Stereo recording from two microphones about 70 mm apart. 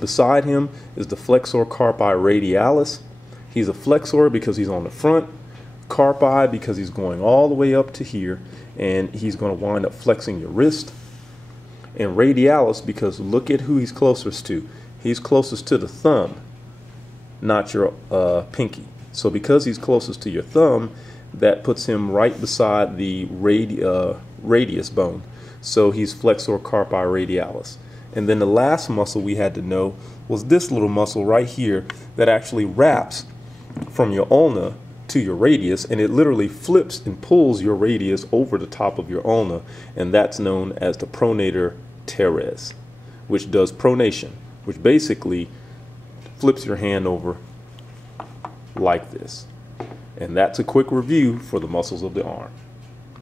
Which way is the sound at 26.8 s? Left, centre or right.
Centre.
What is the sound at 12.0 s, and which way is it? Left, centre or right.
Speech, centre.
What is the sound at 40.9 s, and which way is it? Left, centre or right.
Speech, centre.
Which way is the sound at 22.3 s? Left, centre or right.
Centre.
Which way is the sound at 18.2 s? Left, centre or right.
Centre.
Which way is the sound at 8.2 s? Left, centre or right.
Centre.